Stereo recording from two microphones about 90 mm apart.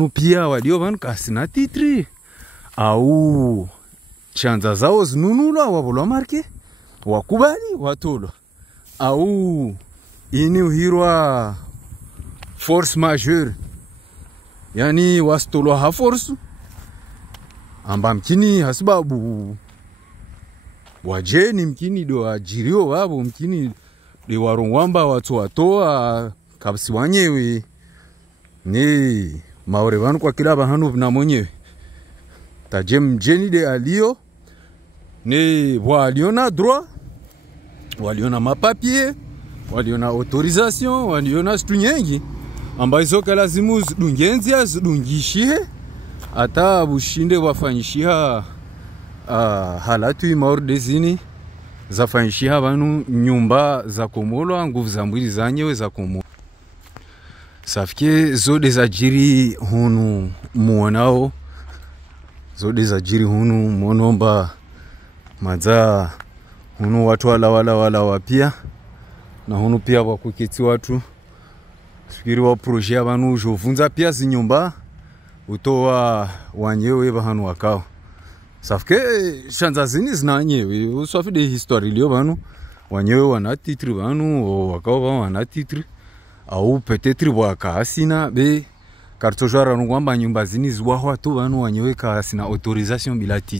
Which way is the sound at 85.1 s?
10° right (ahead or behind).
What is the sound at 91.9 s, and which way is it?
Speech, 30° right (ahead or behind).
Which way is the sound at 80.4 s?
85° right.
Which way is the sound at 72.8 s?
5° right (ahead or behind).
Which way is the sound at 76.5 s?
45° right (ahead or behind).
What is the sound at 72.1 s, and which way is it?
Speech, 30° right (ahead or behind).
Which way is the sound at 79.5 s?
25° right (ahead or behind).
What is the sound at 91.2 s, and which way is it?
Speech, 55° right (ahead or behind).